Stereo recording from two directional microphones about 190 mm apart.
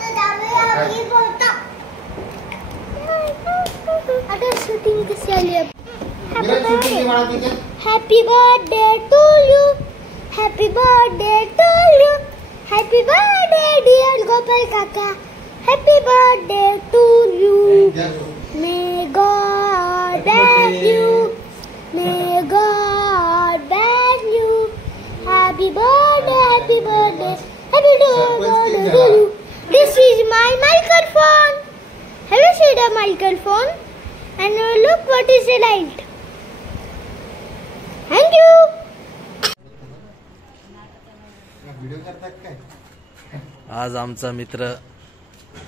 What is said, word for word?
Ada shooting ke sekali. Happy birthday to you. Happy birthday to you. Happy birthday dear Gopal Kaka. Happy birthday to you. May God bless you. May God bless you. Happy birthday, happy birthday, happy birthday to you. This is my microphone. Have you seen the microphone? And look what is the light. Thank you. आज आमचा मित्र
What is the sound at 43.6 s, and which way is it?
A man's voice, 10° left (ahead or behind).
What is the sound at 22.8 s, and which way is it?
Child singing, 20° left (ahead or behind).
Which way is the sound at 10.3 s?
15° left (ahead or behind).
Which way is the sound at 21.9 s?
15° left (ahead or behind).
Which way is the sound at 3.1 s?
35° left (ahead or behind).